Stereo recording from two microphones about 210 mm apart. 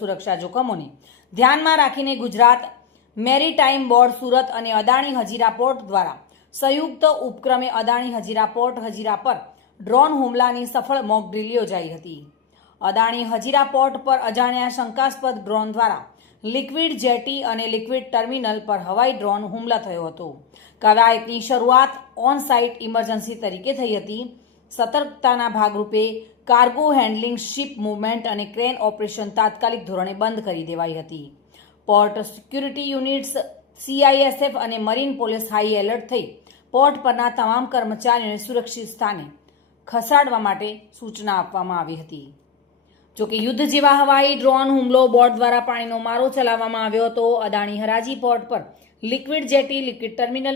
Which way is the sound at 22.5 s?
60° left (ahead or behind).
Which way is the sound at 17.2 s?
60° left (ahead or behind).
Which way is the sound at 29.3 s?
60° left (ahead or behind).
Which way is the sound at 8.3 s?
55° left (ahead or behind).